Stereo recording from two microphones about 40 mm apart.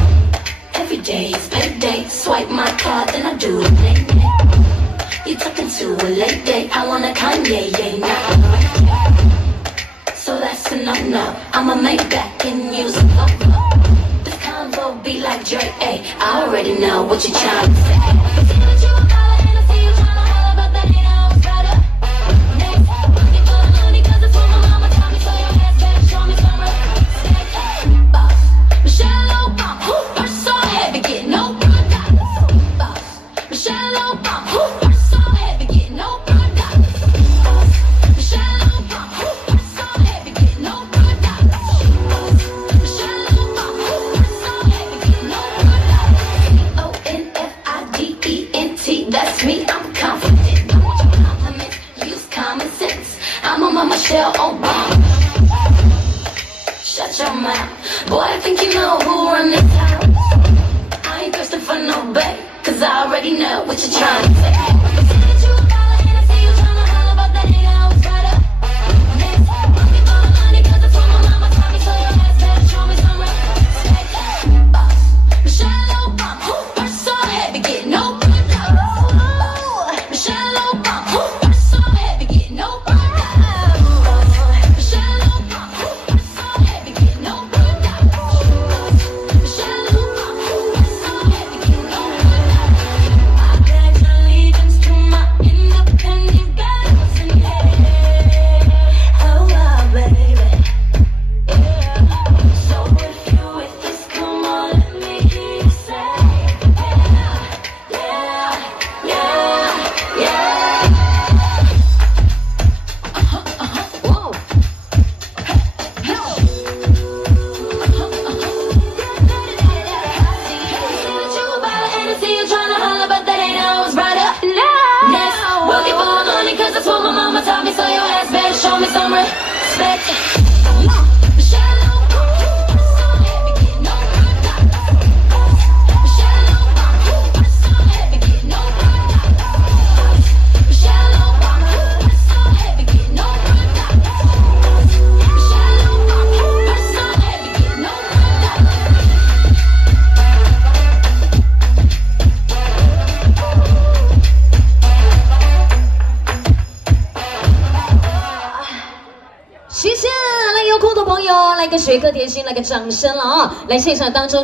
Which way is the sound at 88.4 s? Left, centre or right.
Right.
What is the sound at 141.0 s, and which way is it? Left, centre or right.
Music, right.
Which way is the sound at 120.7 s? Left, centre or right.
Right.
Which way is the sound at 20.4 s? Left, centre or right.
Right.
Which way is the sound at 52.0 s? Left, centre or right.
Right.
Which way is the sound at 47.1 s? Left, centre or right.
Right.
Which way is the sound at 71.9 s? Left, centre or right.
Right.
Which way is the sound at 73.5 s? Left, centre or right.
Right.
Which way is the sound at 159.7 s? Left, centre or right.
Right.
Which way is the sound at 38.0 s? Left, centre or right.
Right.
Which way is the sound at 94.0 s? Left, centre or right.
Right.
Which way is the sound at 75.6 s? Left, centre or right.
Right.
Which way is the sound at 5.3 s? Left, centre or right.
Right.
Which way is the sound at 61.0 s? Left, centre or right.
Right.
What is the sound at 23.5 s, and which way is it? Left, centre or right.
Music, right.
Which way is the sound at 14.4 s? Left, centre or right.
Right.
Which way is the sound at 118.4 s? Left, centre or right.
Right.